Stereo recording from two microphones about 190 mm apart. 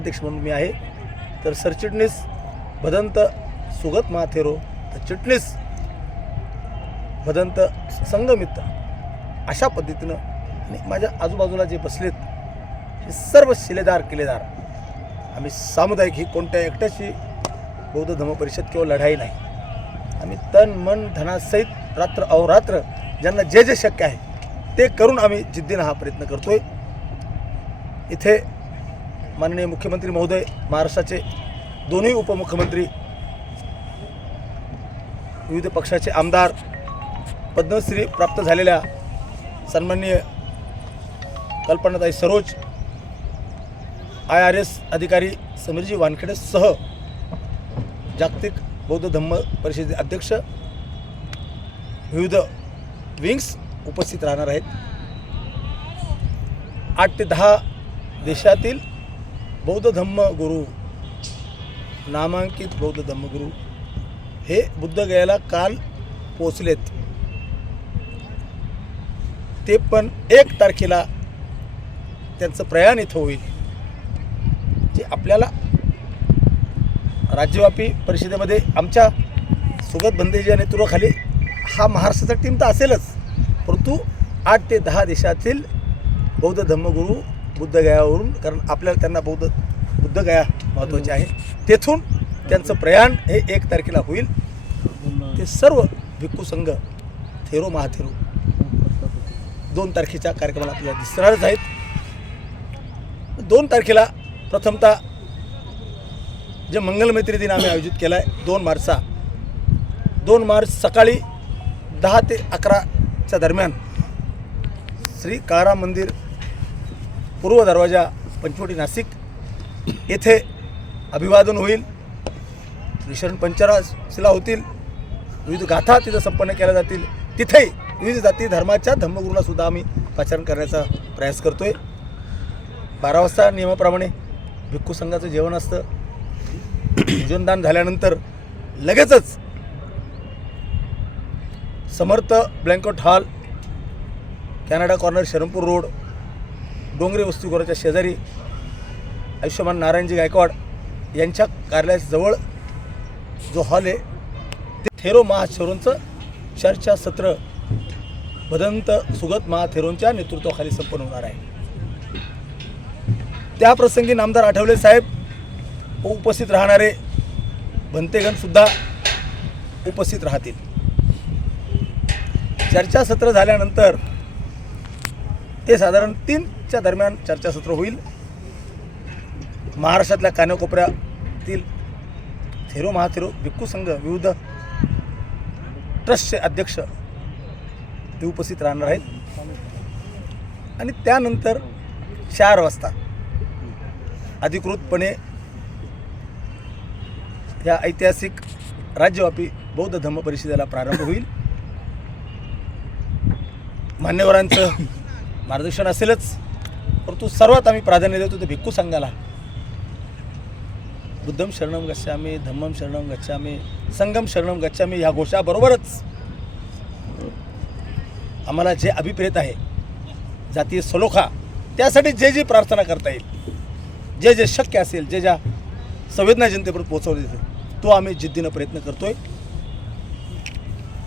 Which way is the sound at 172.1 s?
45° right (ahead or behind).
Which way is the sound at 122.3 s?
25° left (ahead or behind).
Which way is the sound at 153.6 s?
Centre (ahead or behind).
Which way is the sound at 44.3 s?
Centre (ahead or behind).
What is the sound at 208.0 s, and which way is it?
Speech, centre (ahead or behind).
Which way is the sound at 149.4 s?
5° left (ahead or behind).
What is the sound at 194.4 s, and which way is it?
Speech, centre (ahead or behind).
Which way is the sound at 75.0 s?
5° left (ahead or behind).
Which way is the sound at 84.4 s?
5° left (ahead or behind).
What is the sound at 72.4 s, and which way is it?
Speech, centre (ahead or behind).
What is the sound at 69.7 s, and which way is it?
Speech, centre (ahead or behind).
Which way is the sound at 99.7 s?
Centre (ahead or behind).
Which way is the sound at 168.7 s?
50° right (ahead or behind).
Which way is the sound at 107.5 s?
25° right (ahead or behind).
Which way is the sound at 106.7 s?
5° left (ahead or behind).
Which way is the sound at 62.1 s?
5° left (ahead or behind).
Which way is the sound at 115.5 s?
Centre (ahead or behind).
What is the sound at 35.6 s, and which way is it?
Speech, 5° left (ahead or behind).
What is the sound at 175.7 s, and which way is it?
Speech, 5° left (ahead or behind).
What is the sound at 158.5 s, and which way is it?
Speech, centre (ahead or behind).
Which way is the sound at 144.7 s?
5° left (ahead or behind).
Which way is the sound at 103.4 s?
Centre (ahead or behind).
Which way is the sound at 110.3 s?
Centre (ahead or behind).